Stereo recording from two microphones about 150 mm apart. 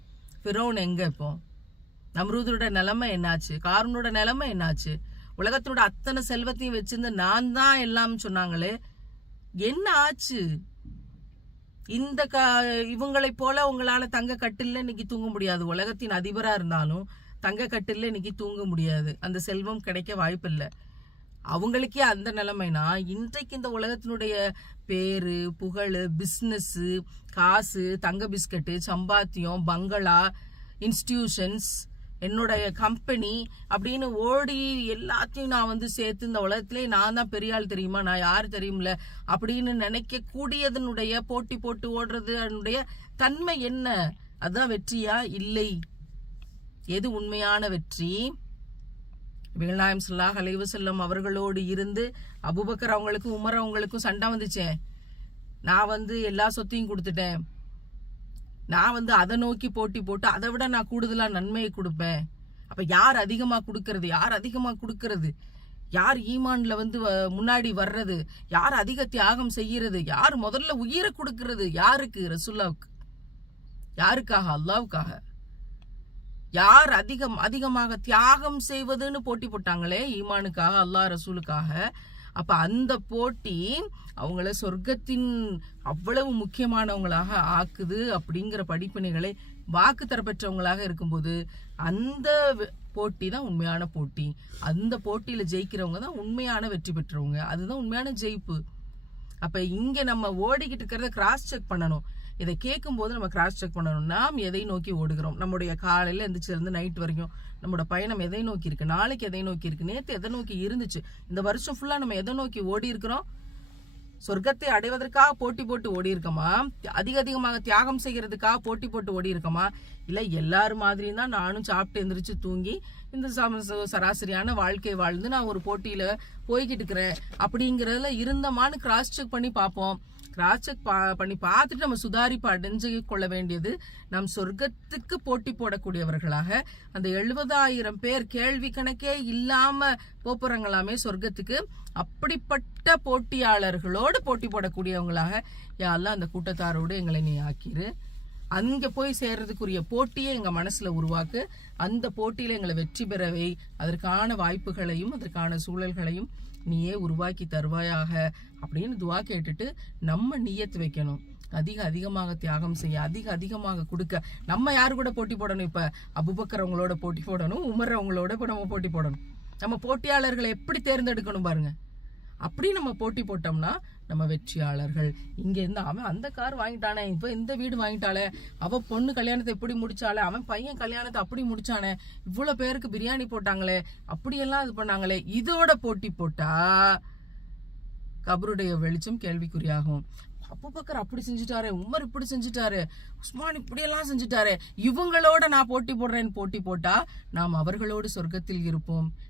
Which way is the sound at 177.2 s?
20° right (ahead or behind).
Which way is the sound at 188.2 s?
25° right (ahead or behind).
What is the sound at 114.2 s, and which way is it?
Speech, 20° right (ahead or behind).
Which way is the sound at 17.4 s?
15° right (ahead or behind).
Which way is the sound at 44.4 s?
25° right (ahead or behind).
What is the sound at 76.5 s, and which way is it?
Speech, 25° right (ahead or behind).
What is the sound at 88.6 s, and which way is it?
Speech, 20° right (ahead or behind).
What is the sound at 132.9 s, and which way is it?
Speech, 25° right (ahead or behind).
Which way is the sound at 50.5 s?
20° right (ahead or behind).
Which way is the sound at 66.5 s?
30° right (ahead or behind).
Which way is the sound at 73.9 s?
25° right (ahead or behind).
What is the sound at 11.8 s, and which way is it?
A man's voice, 15° right (ahead or behind).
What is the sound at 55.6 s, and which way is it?
A man's voice, 20° right (ahead or behind).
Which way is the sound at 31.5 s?
25° right (ahead or behind).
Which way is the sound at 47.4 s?
20° right (ahead or behind).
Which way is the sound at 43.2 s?
25° right (ahead or behind).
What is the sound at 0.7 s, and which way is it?
A man's voice, 15° right (ahead or behind).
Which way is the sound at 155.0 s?
25° right (ahead or behind).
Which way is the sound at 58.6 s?
25° right (ahead or behind).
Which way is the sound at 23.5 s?
15° right (ahead or behind).